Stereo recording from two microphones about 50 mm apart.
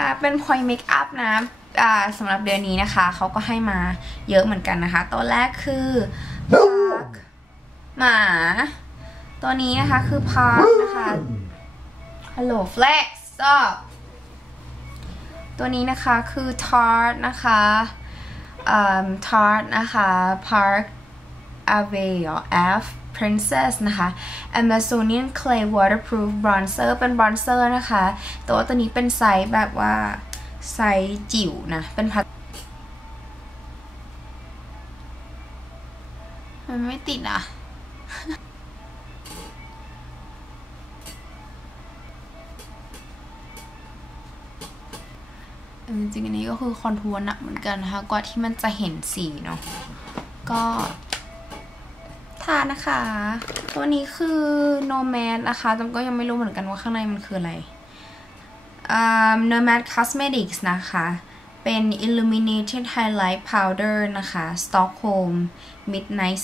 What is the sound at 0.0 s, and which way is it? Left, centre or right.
A woman's voice, centre.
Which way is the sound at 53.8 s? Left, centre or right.
Centre.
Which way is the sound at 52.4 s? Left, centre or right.
Centre.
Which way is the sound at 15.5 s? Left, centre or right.
Right.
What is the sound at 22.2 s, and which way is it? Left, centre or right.
A woman's voice, centre.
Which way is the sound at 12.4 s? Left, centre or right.
Centre.